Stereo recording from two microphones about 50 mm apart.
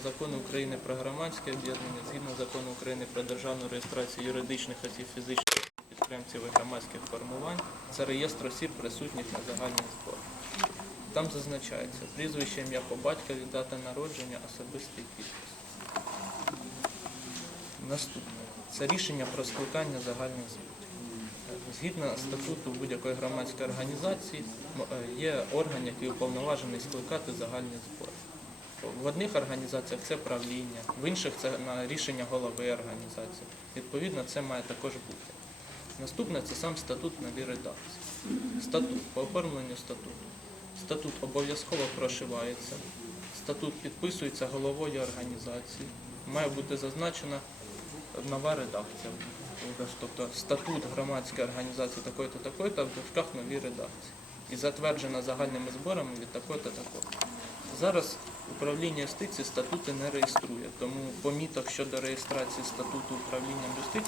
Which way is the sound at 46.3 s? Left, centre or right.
Centre.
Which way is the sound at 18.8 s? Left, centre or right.
Centre.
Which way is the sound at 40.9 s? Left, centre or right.
Centre.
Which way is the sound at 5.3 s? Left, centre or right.
Centre.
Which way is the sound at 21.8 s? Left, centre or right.
Centre.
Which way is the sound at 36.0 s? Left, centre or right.
Centre.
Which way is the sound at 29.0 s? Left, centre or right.
Centre.